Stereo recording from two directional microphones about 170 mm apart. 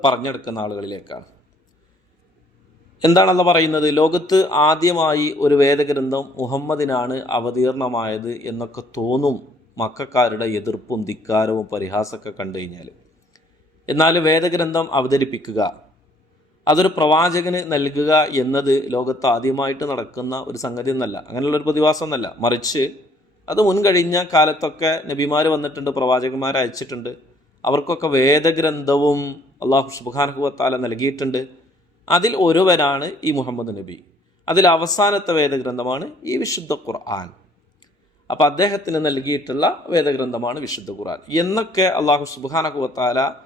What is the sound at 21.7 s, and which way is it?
A man's voice, 20° left (ahead or behind).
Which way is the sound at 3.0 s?
20° left (ahead or behind).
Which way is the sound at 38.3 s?
20° left (ahead or behind).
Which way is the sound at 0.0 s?
25° left (ahead or behind).